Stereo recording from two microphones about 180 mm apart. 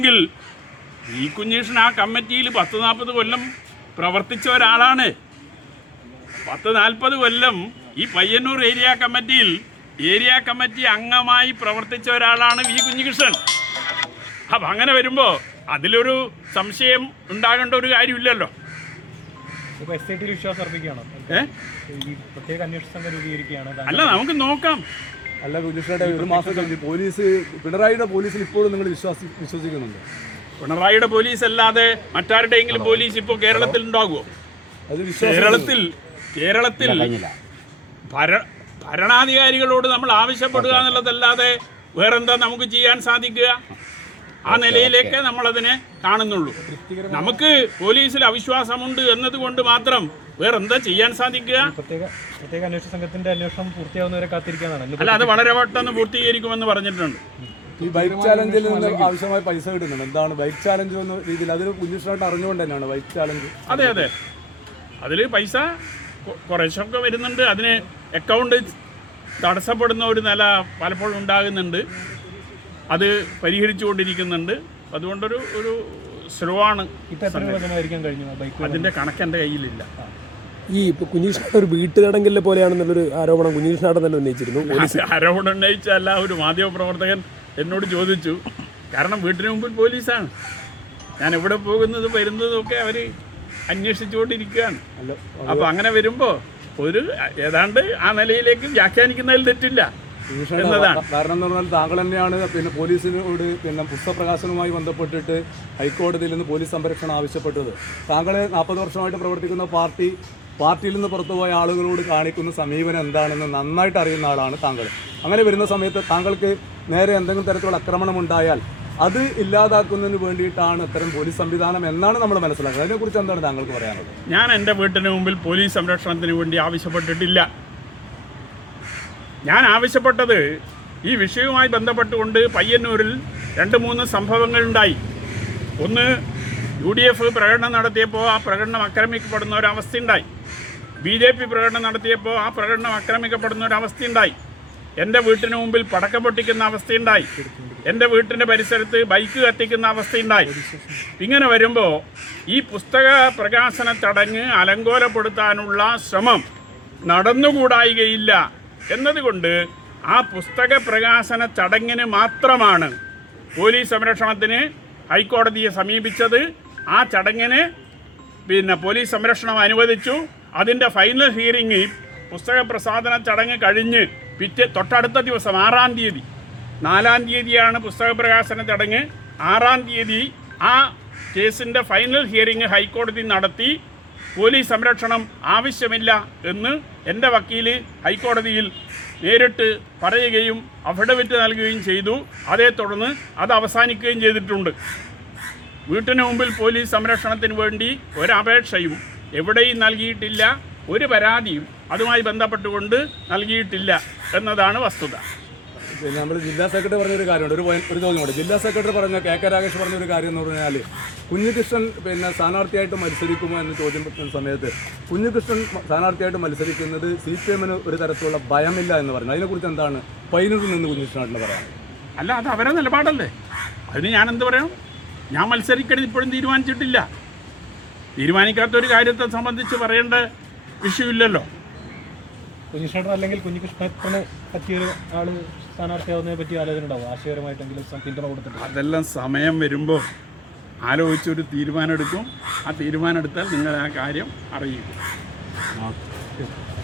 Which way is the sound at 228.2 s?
5° right (ahead or behind).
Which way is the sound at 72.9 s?
10° right (ahead or behind).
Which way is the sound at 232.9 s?
40° right (ahead or behind).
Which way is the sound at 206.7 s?
40° left (ahead or behind).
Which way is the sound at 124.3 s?
10° right (ahead or behind).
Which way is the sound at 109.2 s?
40° left (ahead or behind).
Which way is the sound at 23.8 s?
10° right (ahead or behind).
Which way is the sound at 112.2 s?
55° left (ahead or behind).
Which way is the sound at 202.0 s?
5° right (ahead or behind).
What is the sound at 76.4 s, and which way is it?
A man's voice, 10° right (ahead or behind).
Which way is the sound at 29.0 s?
40° left (ahead or behind).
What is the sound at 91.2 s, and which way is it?
Speech, 15° right (ahead or behind).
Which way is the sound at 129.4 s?
10° right (ahead or behind).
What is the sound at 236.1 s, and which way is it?
Speech, 35° right (ahead or behind).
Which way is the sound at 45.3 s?
10° right (ahead or behind).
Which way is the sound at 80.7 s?
20° right (ahead or behind).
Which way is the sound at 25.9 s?
25° left (ahead or behind).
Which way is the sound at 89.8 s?
10° right (ahead or behind).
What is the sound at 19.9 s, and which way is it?
Speech, 40° right (ahead or behind).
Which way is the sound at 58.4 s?
35° left (ahead or behind).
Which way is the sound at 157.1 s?
5° right (ahead or behind).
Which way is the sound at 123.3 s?
55° left (ahead or behind).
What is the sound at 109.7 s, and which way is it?
A man's voice, 15° left (ahead or behind).